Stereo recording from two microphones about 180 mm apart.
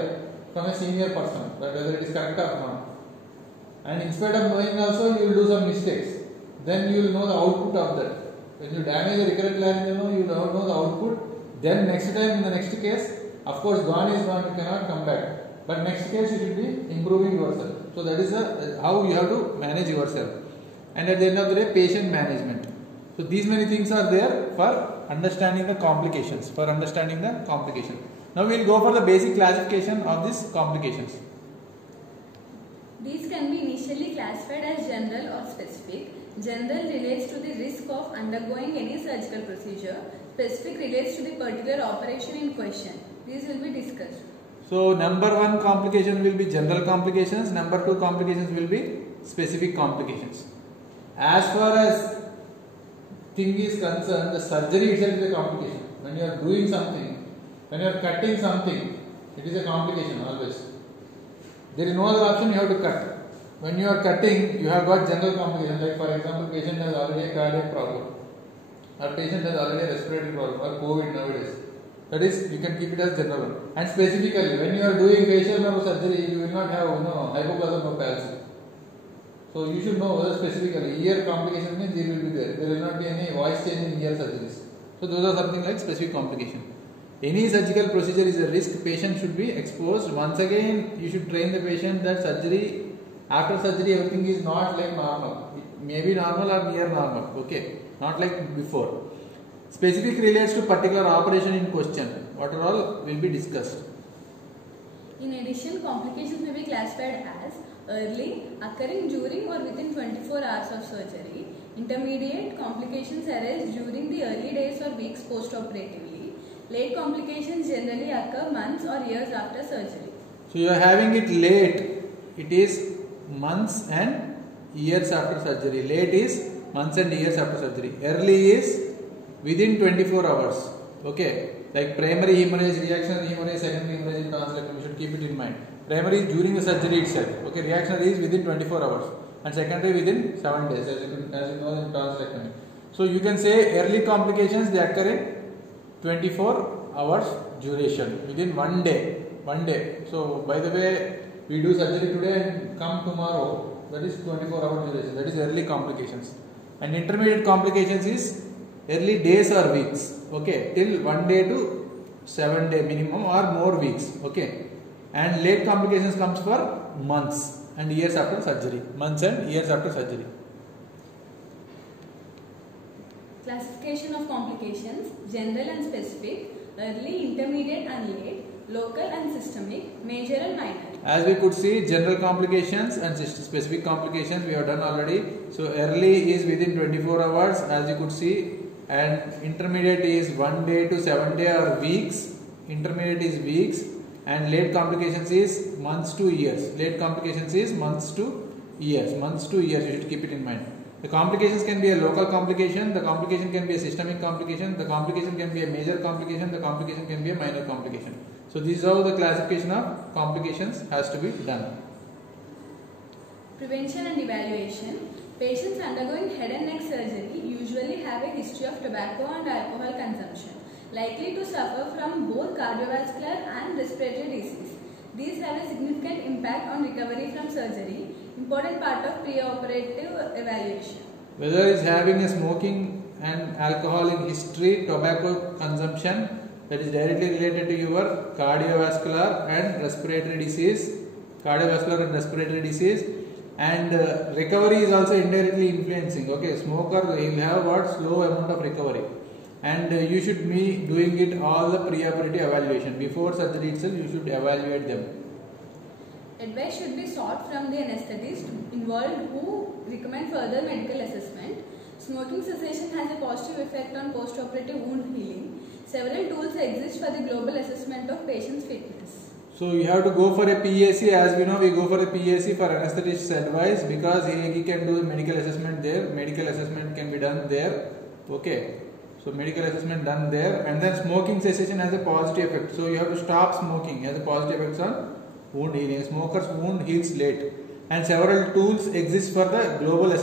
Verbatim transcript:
from a senior person that whether it is correct or not. And in spite of knowing also, you will do some mistakes. Then you will know the output of that. When you damage the recurrent laryngioma, you don't know the output. Then next time in the next case, of course, gone is gone, you cannot come back. But next case, you should be improving yourself. So that is a, how you have to manage yourself. And at the end of the day, patient management. So these many things are there for understanding the complications. For understanding the complication. Now we will go for the basic classification of these complications. These can be initially classified as general or specific. General relates to the risk of undergoing any surgical procedure. Specific relates to the particular operation in question. These will be discussed. So number one complication will be general complications. Number two complications will be specific complications. As far as thing is concerned, the surgery itself is a complication. When you are doing something, when you are cutting something, it is a complication always. There is no other option, you have to cut. When you are cutting, you have got general complications, like for example, patient has already a cardiac problem, or patient has already a respiratory problem, or COVID nowadays. That is, you can keep it as general. And specifically, when you are doing facial nerve surgery, you will not have you know, hypoglossal nerve palsy. So you should know whether specifically ear complication means there will be there. There will not be any voice change in ear surgeries. So those are something like specific complication. Any surgical procedure is a risk. Patient should be exposed. Once again, you should train the patient that surgery, after surgery, everything is not like normal. It may be normal or near normal. Okay, not like before. Specific relates to particular operation in question. What are all will be discussed. In addition, complications may be classified as early, occurring during or within twenty-four hours of surgery. Intermediate, complications arise during the early days or weeks post-operatively. Late complications generally occur months or years after surgery. So you are having it late. It is months and years after surgery. Late is months and years after surgery. Early is within twenty-four hours. Okay. Like primary hemorrhage, reactionary hemorrhage, secondary hemorrhage in tonsillectomy. You should keep it in mind. Primary is during the surgery itself. Okay. Reactionary is within twenty-four hours. And secondary within seven days, as you, as you know in tonsillectomy. So you can say early complications, they occur in twenty-four hours duration, within one day. One day. So by the way, we do surgery today and come tomorrow. That is twenty-four hour duration. That is early complications. And intermediate complications is early days or weeks. Okay. Till one day to seven day minimum or more weeks. Okay. And late complications comes for months and years after surgery. Months and years after surgery. Classification of complications, general and specific, early, intermediate and late, local and systemic, major and minor. As we could see, general complications and specific complications we have done already. So early is within twenty-four hours, as you could see, and intermediate is one day to seven day or weeks. Intermediate is weeks, and late complications is months to years. Late complications is months to years. Months to years, you should keep it in mind. The complications can be a local complication, the complication can be a systemic complication, the complication can be a major complication, the complication can be a minor complication. So this is how the classification of complications has to be done. Prevention and evaluation. Patients undergoing head and neck surgery usually have a history of tobacco and alcohol consumption, likely to suffer from both cardiovascular and respiratory disease. These have a significant impact on recovery from surgery. Important part of pre-operative evaluation. Whether is having a smoking and alcoholic history, tobacco consumption, that is directly related to your cardiovascular and respiratory disease, cardiovascular and respiratory disease, and uh, recovery is also indirectly influencing. Okay, smoker will have what slow amount of recovery, and uh, you should be doing it all the pre-operative evaluation before surgery itself. You should evaluate them. Advice should be sought from the anesthetist involved who recommend further medical assessment. Smoking cessation has a positive effect on post-operative wound healing. Several tools exist for the global assessment of patient's fitness. So you have to go for a P A C. As we know, we go for a P A C for anesthetist's advice because he, he can do medical assessment there. Medical assessment can be done there. Okay. So medical assessment done there, and then smoking cessation has a positive effect. So you have to stop smoking. It has a positive effects on wound healing. Smoker's wound heals late, and several tools exist for the global assessment.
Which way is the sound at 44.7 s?
40° right (ahead or behind).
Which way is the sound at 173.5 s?
65° right (ahead or behind).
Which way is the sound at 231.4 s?
40° right (ahead or behind).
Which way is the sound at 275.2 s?
40° right (ahead or behind).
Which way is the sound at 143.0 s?
30° right (ahead or behind).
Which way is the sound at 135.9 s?
30° right (ahead or behind).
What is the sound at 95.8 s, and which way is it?
A man's voice, 45° right (ahead or behind).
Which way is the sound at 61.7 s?
30° right (ahead or behind).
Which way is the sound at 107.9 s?
70° right (ahead or behind).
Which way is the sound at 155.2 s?
25° right (ahead or behind).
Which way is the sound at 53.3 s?
30° right (ahead or behind).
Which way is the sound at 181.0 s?
40° right (ahead or behind).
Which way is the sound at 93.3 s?
45° right (ahead or behind).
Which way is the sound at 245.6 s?
40° right (ahead or behind).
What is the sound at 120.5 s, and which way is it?
A man's voice, 40° right (ahead or behind).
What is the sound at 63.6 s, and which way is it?
A man's voice, 30° right (ahead or behind).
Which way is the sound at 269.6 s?
45° right (ahead or behind).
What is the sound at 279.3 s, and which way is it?
A man's voice, 40° right (ahead or behind).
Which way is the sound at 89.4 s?
45° right (ahead or behind).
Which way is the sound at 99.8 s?
40° right (ahead or behind).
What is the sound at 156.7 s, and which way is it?
A man's voice, 25° right (ahead or behind).